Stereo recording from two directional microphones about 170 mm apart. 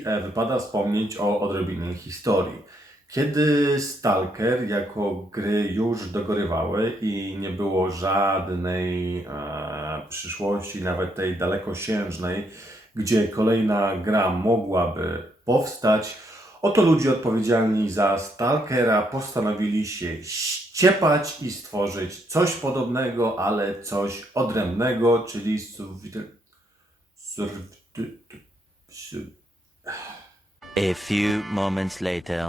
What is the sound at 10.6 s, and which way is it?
Speech, 15° right (ahead or behind).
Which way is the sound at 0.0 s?
20° right (ahead or behind).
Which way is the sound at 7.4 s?
20° right (ahead or behind).